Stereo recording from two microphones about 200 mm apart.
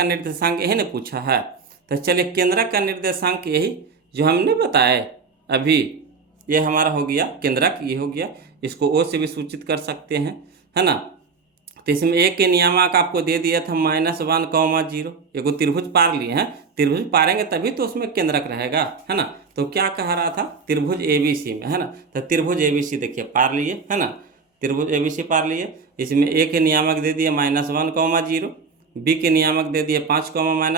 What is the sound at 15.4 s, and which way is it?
Speech, 50° right (ahead or behind).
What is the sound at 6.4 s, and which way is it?
Speech, 40° right (ahead or behind).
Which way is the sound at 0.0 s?
45° right (ahead or behind).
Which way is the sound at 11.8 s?
50° right (ahead or behind).